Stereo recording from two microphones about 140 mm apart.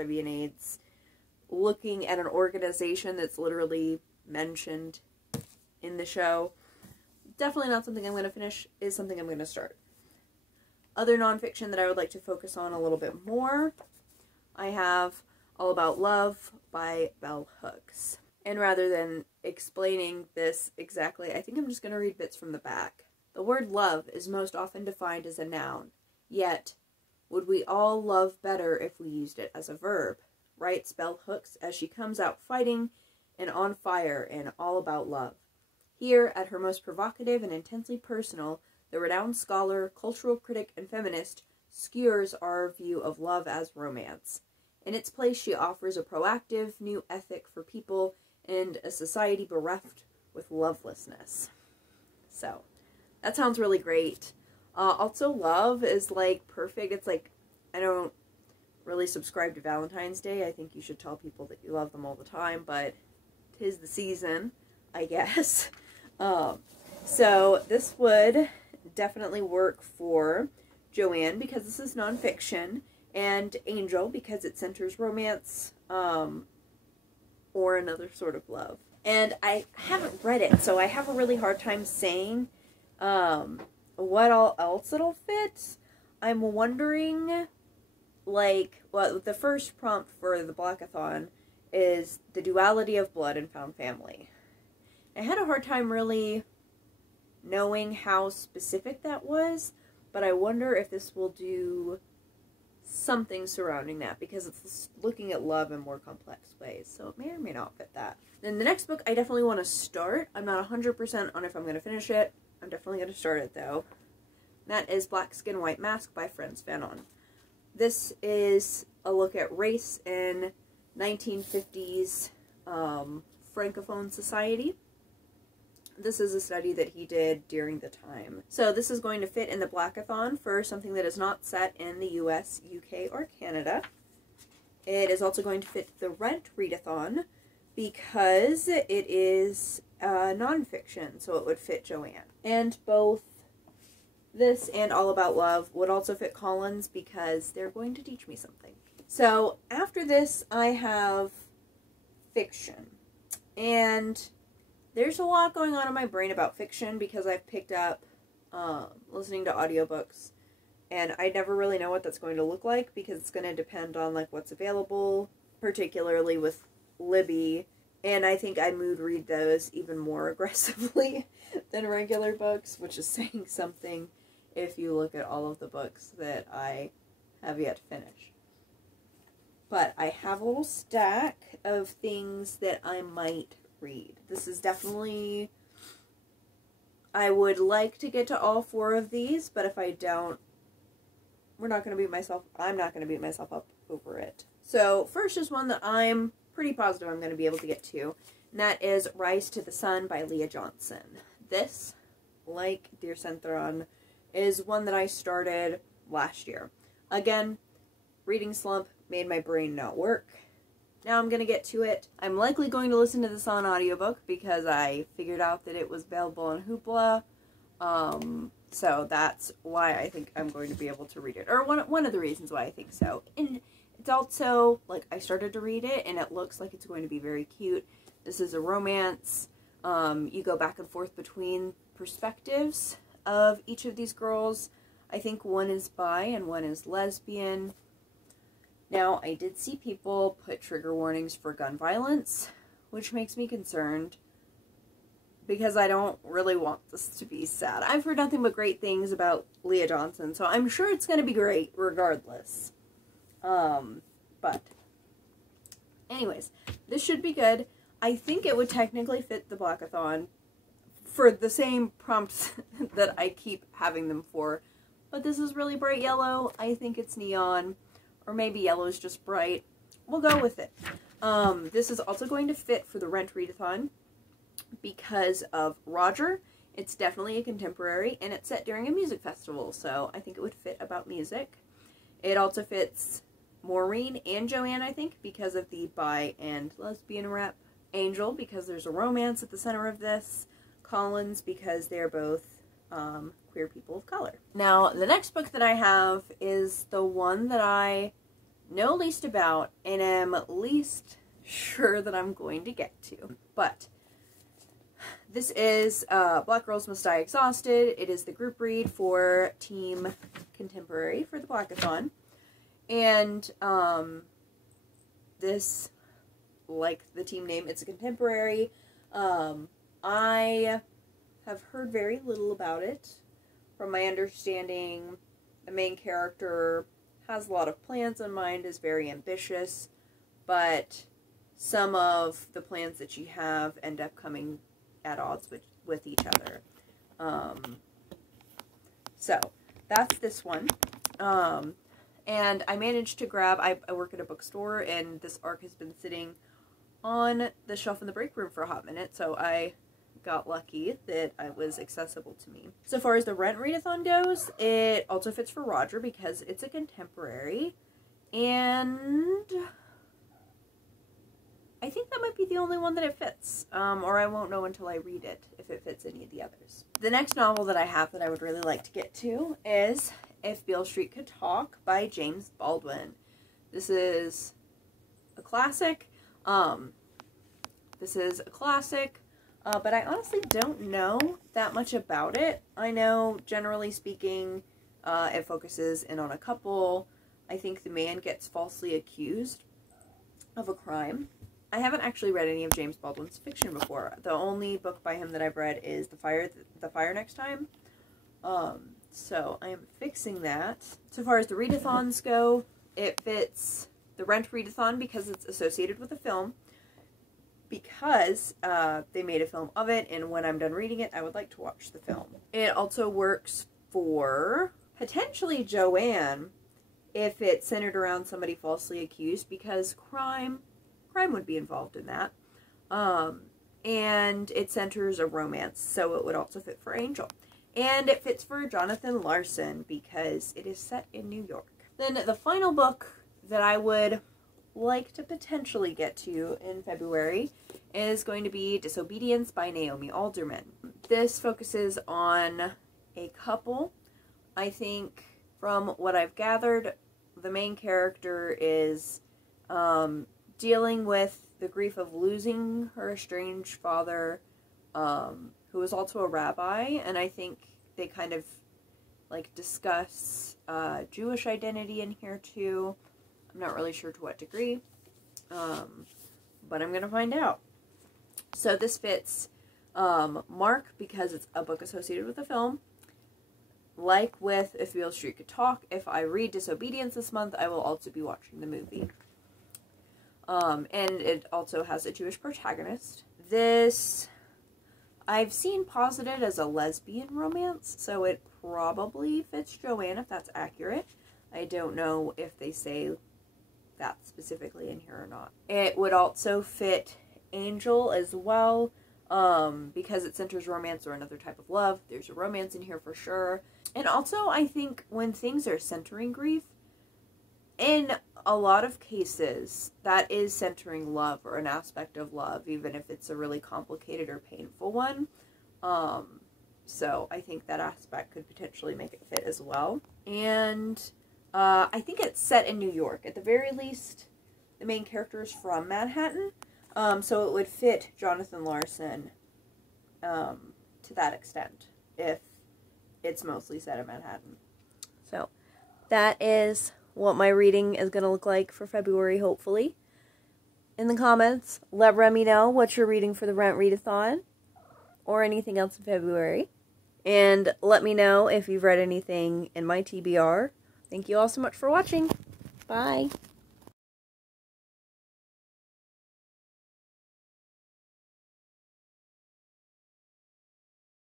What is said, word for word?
H I V and AIDS, looking at an organization that's literally mentioned in the show. Definitely not something I'm going to finish, is something I'm going to start. Other nonfiction that I would like to focus on a little bit more, I have All About Love by Bell Hooks. And rather than explaining this exactly, I think I'm just going to read bits from the back. The word love is most often defined as a noun, yet would we all love better if we used it as a verb, writes Bell Hooks as she comes out fighting and on fire in All About Love. Here, at her most provocative and intensely personal, the renowned scholar, cultural critic, and feminist skewers our view of love as romance. In its place, she offers a proactive, new ethic for people and a society bereft with lovelessness. So, that sounds really great. Uh, also, love is, like, perfect. It's like, I don't really subscribe to Valentine's Day. I think you should tell people that you love them all the time, but 'tis the season, I guess. Um, so, this would definitely work for Joanne, because this is nonfiction, and Angel, because it centers romance, um, or another sort of love. And I haven't read it, so I have a really hard time saying um, what all else it'll fit. I'm wondering, like, well, the first prompt for the Blackathon is the duality of blood and found family. I had a hard time really knowing how specific that was, but I wonder if this will do something surrounding that, because it's looking at love in more complex ways, so it may or may not fit that. Then the next book I definitely want to start. I'm not one hundred percent on if I'm going to finish it. I'm definitely going to start it, though. That is Black Skin, White Mask by Frantz Fanon. This is a look at race in nineteen fifties um, Francophone society. This is a study that he did during the time. So this is going to fit in the Blackathon for something that is not set in the U S, U K, or Canada. It is also going to fit the Rent Readathon because it is uh, nonfiction, so it would fit Joanne. And both this and All About Love would also fit Collins because they're going to teach me something. So after this, I have fiction. And there's a lot going on in my brain about fiction because I've picked up uh, listening to audiobooks, and I never really know what that's going to look like because it's going to depend on like what's available, particularly with Libby, and I think I mood read those even more aggressively than regular books, which is saying something if you look at all of the books that I have yet to finish. But I have a little stack of things that I might read. This is definitely, I would like to get to all four of these, but if I don't, we're not going to beat myself, I'm not going to beat myself up over it. So first is one that I'm pretty positive I'm going to be able to get to, and that is Rise to the Sun by Leah Johnson. This, like Dear Synthron, is one that I started last year. Again, reading slump made my brain not work. Now I'm going to get to it. I'm likely going to listen to this on audiobook because I figured out that it was available on Hoopla. Um, so that's why I think I'm going to be able to read it. Or one, one of the reasons why I think so. And it's also, like, I started to read it and it looks like it's going to be very cute. This is a romance. Um, you go back and forth between perspectives of each of these girls. I think one is bi and one is lesbian. Now, I did see people put trigger warnings for gun violence, which makes me concerned because I don't really want this to be sad. I've heard nothing but great things about Leah Johnson, so I'm sure it's going to be great regardless. Um, but anyways, this should be good. I think it would technically fit the Blackathon for the same prompts that I keep having them for. But this is really bright yellow. I think it's neon. Or maybe yellow is just bright. We'll go with it. Um, this is also going to fit for the Rent Readathon because of Roger. It's definitely a contemporary, and it's set during a music festival, so I think it would fit about music. It also fits Maureen and Joanne, I think, because of the bi and lesbian rep. Angel, because there's a romance at the center of this. Collins, because they're both um, queer people of color. Now, the next book that I have is the one that I know least about and am least sure that I'm going to get to. But this is uh, Black Girls Must Die Exhausted. It is the group read for Team Contemporary for the Blackathon. And um, this, like the team name, it's a contemporary. Um, I have heard very little about it. From my understanding, the main character has a lot of plans in mind, is very ambitious, but some of the plans that you have end up coming at odds with, with each other. Um, so, that's this one. Um, and I managed to grab, I, I work at a bookstore, and this arc has been sitting on the shelf in the break room for a hot minute, so I got lucky that it was accessible to me. So far as the Rent readathon goes, it also fits for Roger because it's a contemporary, and I think that might be the only one that it fits, um, or I won't know until I read it if it fits any of the others. The next novel that I have that I would really like to get to is If Beale Street Could Talk by James Baldwin. This is a classic. Um, this is a classic. Uh, but I honestly don't know that much about it. I know, generally speaking, uh, it focuses in on a couple. I think the man gets falsely accused of a crime. I haven't actually read any of James Baldwin's fiction before. The only book by him that I've read is The Fire, The Fire Next Time. Um, so I am fixing that. So far as the readathons go, it fits the Rent readathon because it's associated with a film. Because uh, they made a film of it, and when I'm done reading it, I would like to watch the film. It also works for, potentially, Joanne, if it's centered around somebody falsely accused, because crime, crime would be involved in that. Um, and it centers a romance, so it would also fit for Angel. And it fits for Jonathan Larson, because it is set in New York. Then the final book that I would like to potentially get to in February is going to be Disobedience by Naomi Alderman. This focuses on a couple. I think from what I've gathered, the main character is um, dealing with the grief of losing her estranged father, um, who is also a rabbi, and I think they kind of like discuss uh, Jewish identity in here too. I'm not really sure to what degree, um, but I'm going to find out. So this fits um, Mark because it's a book associated with a film. Like with If Beale Street Could Talk, if I read Disobedience this month, I will also be watching the movie. Um, and it also has a Jewish protagonist. This, I've seen posited as a lesbian romance, so it probably fits Joanne if that's accurate. I don't know if they say that specifically in here or not. It would also fit Angel as well, um, because it centers romance or another type of love. There's a romance in here for sure. And also, I think when things are centering grief, in a lot of cases, that is centering love or an aspect of love, even if it's a really complicated or painful one. Um, so I think that aspect could potentially make it fit as well. And Uh, I think it's set in New York. At the very least, the main character is from Manhattan, um, so it would fit Jonathan Larson um, to that extent, if it's mostly set in Manhattan. So, that is what my reading is going to look like for February, hopefully. In the comments, let Remy know what you're reading for the Rent Readathon, or anything else in February. And let me know if you've read anything in my T B R. Thank you all so much for watching. Bye.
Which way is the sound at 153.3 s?
25° left (ahead or behind).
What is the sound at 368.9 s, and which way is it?
A woman's voice, 5° left (ahead or behind).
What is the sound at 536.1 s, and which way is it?
Speech, 5° right (ahead or behind).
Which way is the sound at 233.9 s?
25° left (ahead or behind).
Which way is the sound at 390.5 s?
20° left (ahead or behind).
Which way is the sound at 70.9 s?
15° left (ahead or behind).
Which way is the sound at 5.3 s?
20° left (ahead or behind).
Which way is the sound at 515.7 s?
20° left (ahead or behind).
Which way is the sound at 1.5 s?
20° left (ahead or behind).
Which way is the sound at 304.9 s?
15° left (ahead or behind).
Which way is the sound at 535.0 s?
5° right (ahead or behind).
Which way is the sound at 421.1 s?
15° left (ahead or behind).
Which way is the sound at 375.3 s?
20° left (ahead or behind).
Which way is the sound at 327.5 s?
10° left (ahead or behind).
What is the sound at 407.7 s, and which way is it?
A woman's voice, 15° left (ahead or behind).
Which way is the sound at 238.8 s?
20° left (ahead or behind).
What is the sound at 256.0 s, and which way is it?
Speech, 20° left (ahead or behind).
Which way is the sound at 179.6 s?
25° left (ahead or behind).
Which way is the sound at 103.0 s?
15° left (ahead or behind).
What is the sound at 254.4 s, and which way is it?
Speech, 35° left (ahead or behind).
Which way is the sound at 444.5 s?
15° left (ahead or behind).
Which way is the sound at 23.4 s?
20° left (ahead or behind).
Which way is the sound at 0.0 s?
20° left (ahead or behind).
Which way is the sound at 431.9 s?
25° left (ahead or behind).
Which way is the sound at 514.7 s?
20° left (ahead or behind).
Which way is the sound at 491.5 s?
15° left (ahead or behind).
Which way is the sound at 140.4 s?
20° left (ahead or behind).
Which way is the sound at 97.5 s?
15° left (ahead or behind).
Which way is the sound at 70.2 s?
20° left (ahead or behind).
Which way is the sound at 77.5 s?
15° left (ahead or behind).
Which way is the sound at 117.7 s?
20° left (ahead or behind).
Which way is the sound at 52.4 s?
15° left (ahead or behind).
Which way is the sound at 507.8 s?
15° left (ahead or behind).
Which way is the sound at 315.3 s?
15° left (ahead or behind).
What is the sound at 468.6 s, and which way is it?
Speech, 15° left (ahead or behind).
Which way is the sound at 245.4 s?
20° left (ahead or behind).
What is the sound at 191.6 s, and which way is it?
Speech, 25° left (ahead or behind).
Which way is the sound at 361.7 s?
20° left (ahead or behind).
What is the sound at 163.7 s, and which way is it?
Speech, 15° left (ahead or behind).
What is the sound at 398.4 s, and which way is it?
A woman's voice, 20° left (ahead or behind).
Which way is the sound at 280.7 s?
20° left (ahead or behind).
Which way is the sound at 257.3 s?
25° left (ahead or behind).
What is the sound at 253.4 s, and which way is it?
A woman's voice, 25° left (ahead or behind).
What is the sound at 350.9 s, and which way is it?
A woman's voice, 15° left (ahead or behind).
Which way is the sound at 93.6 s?
15° left (ahead or behind).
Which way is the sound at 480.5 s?
15° left (ahead or behind).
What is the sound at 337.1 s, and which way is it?
Speech, 20° left (ahead or behind).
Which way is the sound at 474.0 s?
20° left (ahead or behind).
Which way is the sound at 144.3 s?
25° left (ahead or behind).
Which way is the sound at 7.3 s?
20° left (ahead or behind).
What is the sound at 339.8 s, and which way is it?
Speech, 10° left (ahead or behind).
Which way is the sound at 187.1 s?
20° left (ahead or behind).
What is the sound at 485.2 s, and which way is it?
A woman's voice, 15° left (ahead or behind).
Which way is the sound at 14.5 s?
15° left (ahead or behind).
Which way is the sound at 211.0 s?
20° left (ahead or behind).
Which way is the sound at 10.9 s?
20° left (ahead or behind).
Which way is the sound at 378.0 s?
20° left (ahead or behind).